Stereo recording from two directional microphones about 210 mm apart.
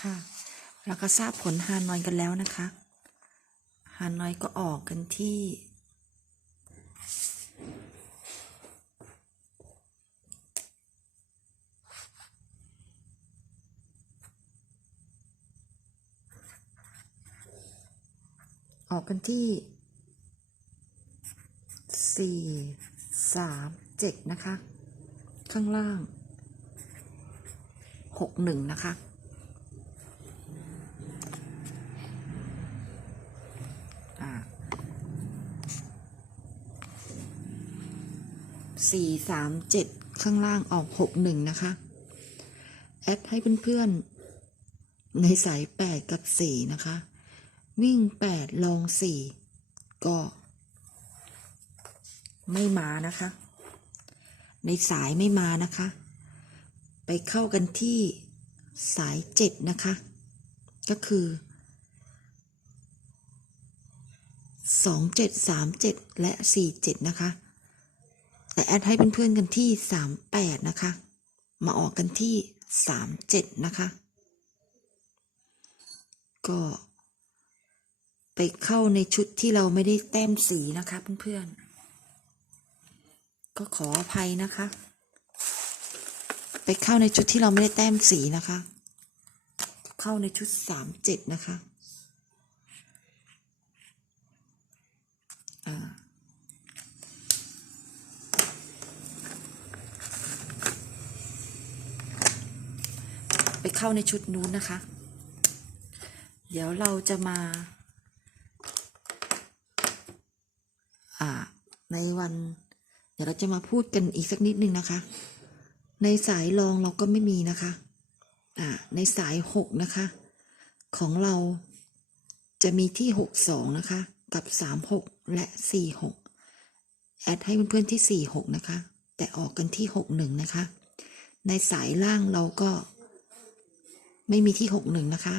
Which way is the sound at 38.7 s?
5° right (ahead or behind).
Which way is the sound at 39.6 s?
30° left (ahead or behind).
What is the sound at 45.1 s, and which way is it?
A woman's voice, 35° left (ahead or behind).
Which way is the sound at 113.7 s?
40° left (ahead or behind).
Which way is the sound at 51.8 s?
5° right (ahead or behind).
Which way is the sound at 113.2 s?
25° left (ahead or behind).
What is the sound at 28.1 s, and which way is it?
A woman's voice, 10° left (ahead or behind).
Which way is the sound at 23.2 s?
15° left (ahead or behind).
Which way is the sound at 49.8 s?
35° left (ahead or behind).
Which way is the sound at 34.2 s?
Centre (ahead or behind).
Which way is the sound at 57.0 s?
40° left (ahead or behind).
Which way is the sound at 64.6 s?
40° left (ahead or behind).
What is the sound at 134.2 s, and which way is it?
Speech, 40° left (ahead or behind).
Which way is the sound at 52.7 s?
15° left (ahead or behind).